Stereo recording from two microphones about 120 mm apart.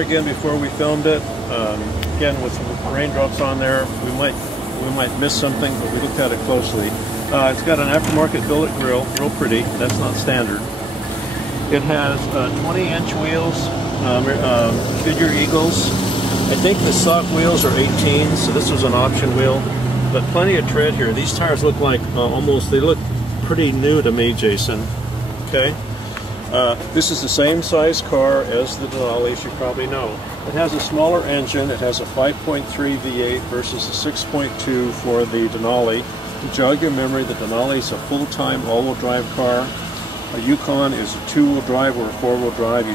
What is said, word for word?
Again, before we filmed it, um, again with some raindrops on there, we might we might miss something, but we looked at it closely. Uh, it's got an aftermarket billet grille, real pretty. That's not standard. It has uh, twenty inch wheels, um, uh, Goodyear Eagles. I think the stock wheels are eighteen, so this was an option wheel, but plenty of tread here. These tires look like uh, almost, they look pretty new to me, Jason. Okay. Uh, this is the same size car as the Denali, as you probably know. It has a smaller engine. It has a five point three V eight versus a six point two for the Denali. To jog your memory, the Denali is a full-time all-wheel drive car. A Yukon is a two-wheel drive or a four-wheel drive. You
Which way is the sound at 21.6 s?
50° left (ahead or behind).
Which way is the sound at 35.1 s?
35° left (ahead or behind).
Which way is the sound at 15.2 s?
40° left (ahead or behind).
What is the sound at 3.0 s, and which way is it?
Speech, 25° left (ahead or behind).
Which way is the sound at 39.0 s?
35° left (ahead or behind).